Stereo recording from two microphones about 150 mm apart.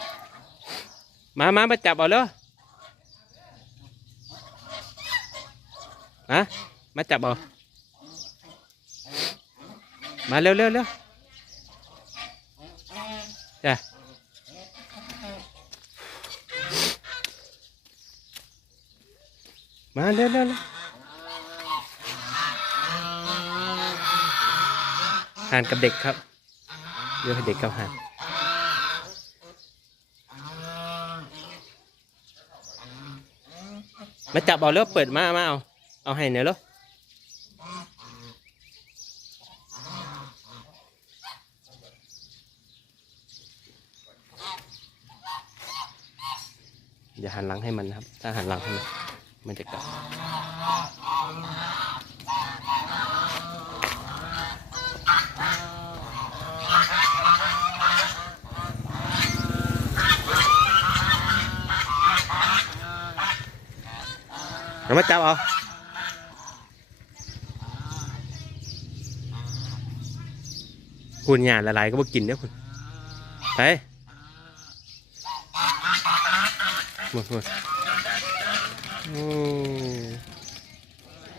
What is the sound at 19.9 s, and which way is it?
Speech, 15° left (ahead or behind).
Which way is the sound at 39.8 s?
25° right (ahead or behind).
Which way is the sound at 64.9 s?
20° right (ahead or behind).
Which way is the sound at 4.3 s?
35° right (ahead or behind).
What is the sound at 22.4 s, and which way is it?
Goose, 10° right (ahead or behind).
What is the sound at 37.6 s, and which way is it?
Goose, 20° right (ahead or behind).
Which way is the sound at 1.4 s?
5° left (ahead or behind).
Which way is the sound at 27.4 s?
10° left (ahead or behind).